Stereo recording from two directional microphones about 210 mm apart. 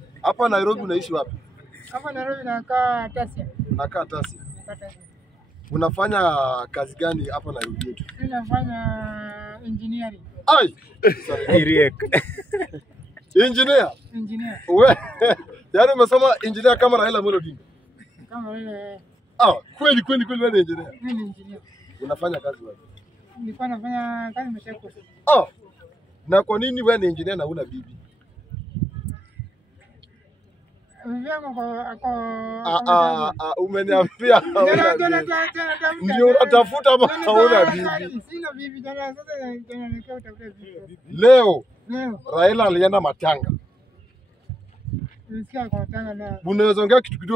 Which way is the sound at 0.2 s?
Centre (ahead or behind).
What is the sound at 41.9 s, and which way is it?
Speech, 10° right (ahead or behind).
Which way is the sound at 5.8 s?
5° left (ahead or behind).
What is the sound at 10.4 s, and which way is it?
A man's voice, 5° left (ahead or behind).